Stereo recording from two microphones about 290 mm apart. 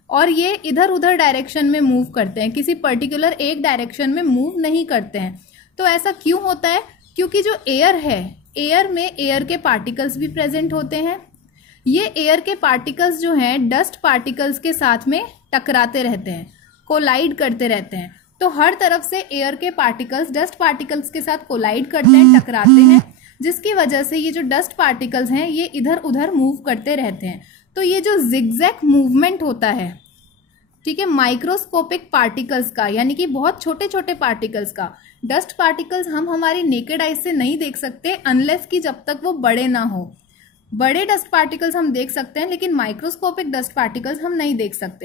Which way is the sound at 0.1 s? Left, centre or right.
Left.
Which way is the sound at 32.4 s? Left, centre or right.
Left.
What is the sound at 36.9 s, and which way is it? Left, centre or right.
A woman's voice, centre.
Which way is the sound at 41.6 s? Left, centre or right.
Left.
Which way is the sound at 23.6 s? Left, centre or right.
Left.